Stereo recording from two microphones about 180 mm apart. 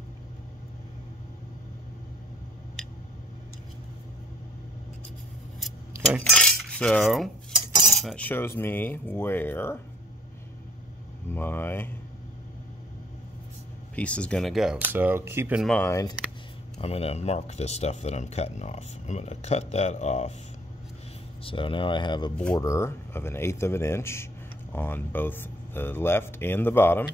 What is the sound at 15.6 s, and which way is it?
Speech, 5° left (ahead or behind).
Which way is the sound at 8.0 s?
5° left (ahead or behind).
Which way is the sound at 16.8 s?
35° left (ahead or behind).